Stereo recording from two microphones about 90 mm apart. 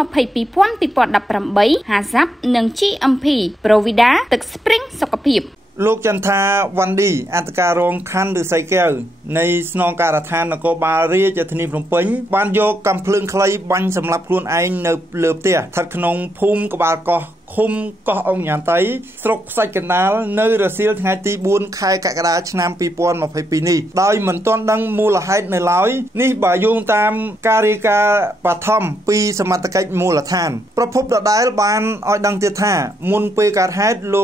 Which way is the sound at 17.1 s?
20° right (ahead or behind).